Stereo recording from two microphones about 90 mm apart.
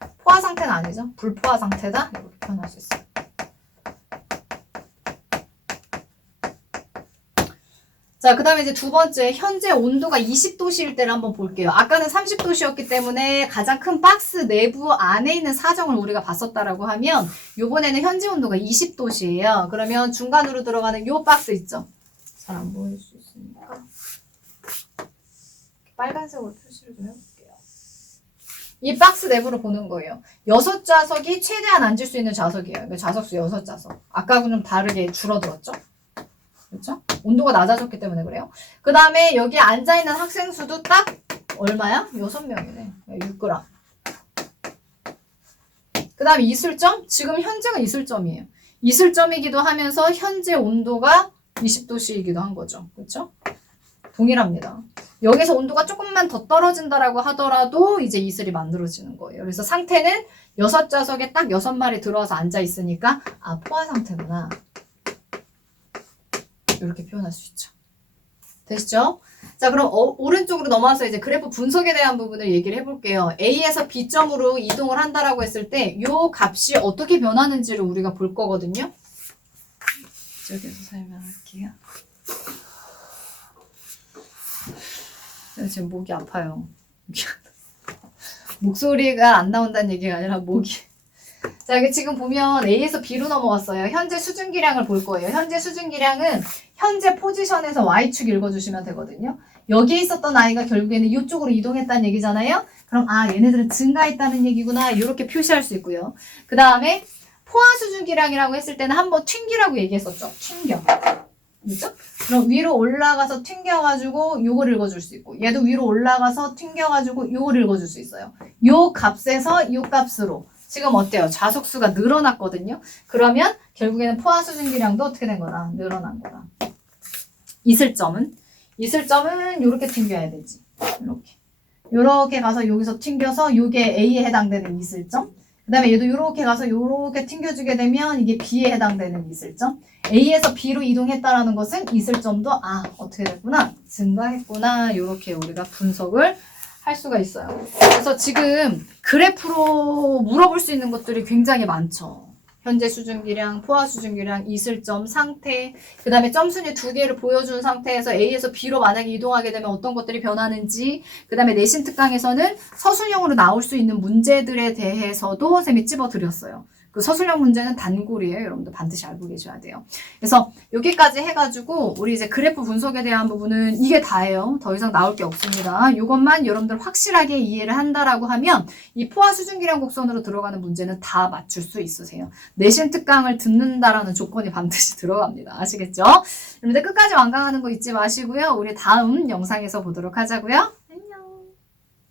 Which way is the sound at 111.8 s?
Centre (ahead or behind).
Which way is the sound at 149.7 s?
20° right (ahead or behind).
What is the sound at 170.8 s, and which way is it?
Speech, 15° right (ahead or behind).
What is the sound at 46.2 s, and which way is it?
A woman's voice, 30° right (ahead or behind).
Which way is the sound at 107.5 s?
Centre (ahead or behind).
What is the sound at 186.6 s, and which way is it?
A woman's voice, 20° right (ahead or behind).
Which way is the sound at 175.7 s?
30° right (ahead or behind).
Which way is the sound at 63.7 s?
15° right (ahead or behind).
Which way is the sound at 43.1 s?
20° right (ahead or behind).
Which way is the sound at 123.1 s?
Centre (ahead or behind).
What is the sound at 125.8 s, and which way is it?
Speech, 25° right (ahead or behind).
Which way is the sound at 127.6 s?
15° left (ahead or behind).